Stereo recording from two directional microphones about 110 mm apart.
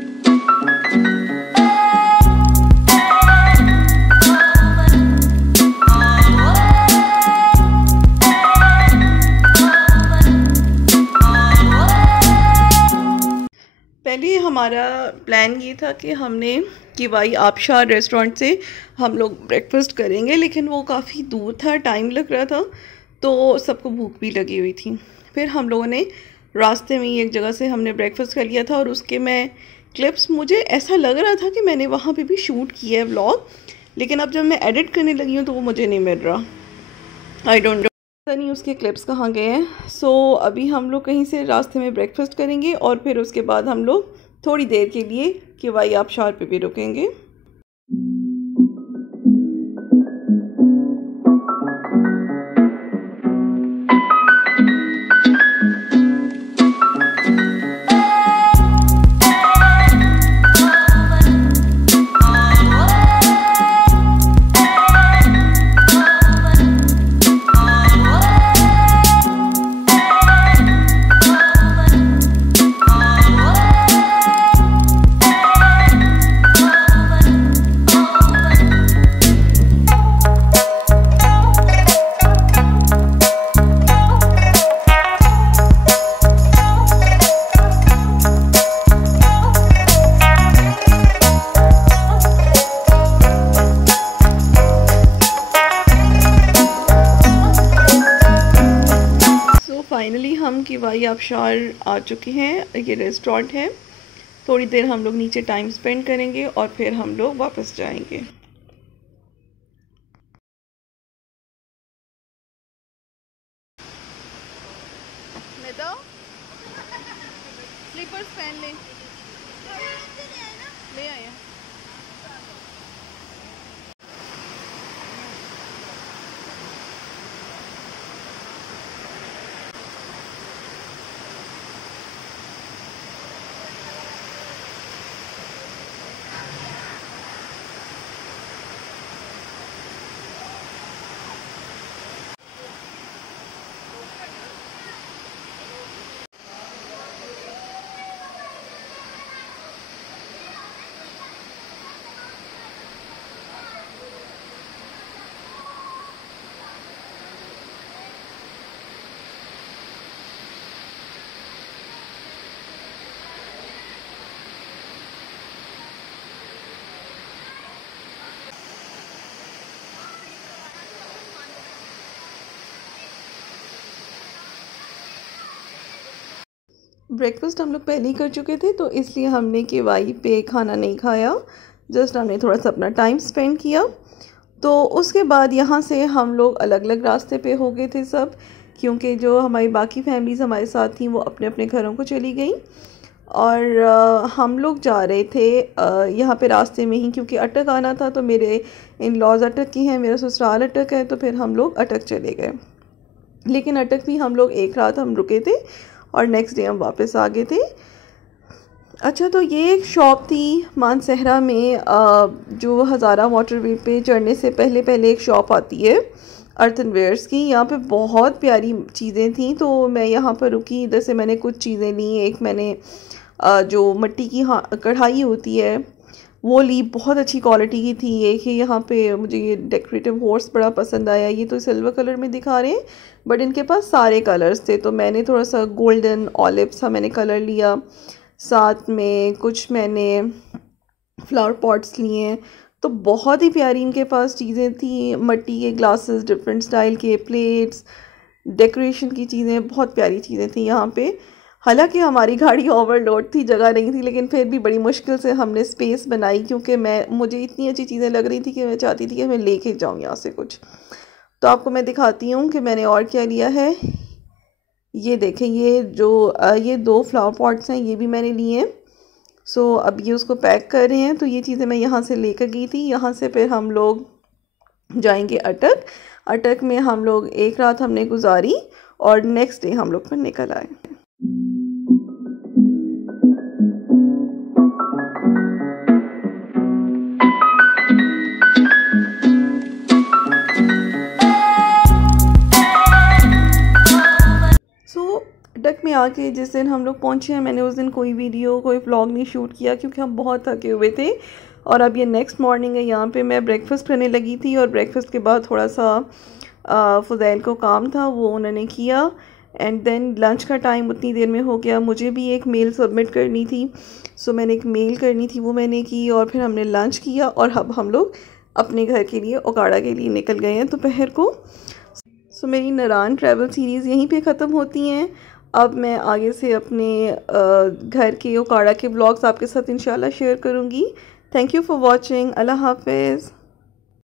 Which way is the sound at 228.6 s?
40° left (ahead or behind).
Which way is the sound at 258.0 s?
35° left (ahead or behind).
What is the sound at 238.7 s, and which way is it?
A woman's voice, 40° left (ahead or behind).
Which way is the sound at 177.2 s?
65° left (ahead or behind).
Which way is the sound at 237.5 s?
60° left (ahead or behind).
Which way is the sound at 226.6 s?
50° left (ahead or behind).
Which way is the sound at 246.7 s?
50° left (ahead or behind).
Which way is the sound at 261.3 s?
35° left (ahead or behind).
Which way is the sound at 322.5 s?
25° left (ahead or behind).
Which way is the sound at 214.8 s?
45° left (ahead or behind).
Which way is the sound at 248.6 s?
40° left (ahead or behind).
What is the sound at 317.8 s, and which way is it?
A woman's voice, 25° left (ahead or behind).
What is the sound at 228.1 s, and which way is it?
A woman's voice, 50° left (ahead or behind).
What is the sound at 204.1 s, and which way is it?
Speech, 30° left (ahead or behind).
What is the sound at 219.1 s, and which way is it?
A woman's voice, 35° left (ahead or behind).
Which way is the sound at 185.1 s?
45° left (ahead or behind).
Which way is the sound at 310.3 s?
30° left (ahead or behind).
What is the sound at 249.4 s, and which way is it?
A woman's voice, 40° left (ahead or behind).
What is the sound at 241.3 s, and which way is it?
Speech, 45° left (ahead or behind).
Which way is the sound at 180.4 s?
50° left (ahead or behind).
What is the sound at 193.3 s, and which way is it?
A woman's voice, 30° left (ahead or behind).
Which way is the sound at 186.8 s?
50° left (ahead or behind).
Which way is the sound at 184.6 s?
35° left (ahead or behind).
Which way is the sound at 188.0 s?
35° left (ahead or behind).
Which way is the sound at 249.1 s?
60° left (ahead or behind).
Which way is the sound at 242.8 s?
35° left (ahead or behind).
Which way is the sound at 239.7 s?
50° left (ahead or behind).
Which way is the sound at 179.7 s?
60° left (ahead or behind).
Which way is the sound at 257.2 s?
65° left (ahead or behind).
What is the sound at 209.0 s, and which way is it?
A woman's voice, 55° left (ahead or behind).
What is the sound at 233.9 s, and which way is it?
A woman's voice, 40° left (ahead or behind).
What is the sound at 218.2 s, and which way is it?
A woman's voice, 45° left (ahead or behind).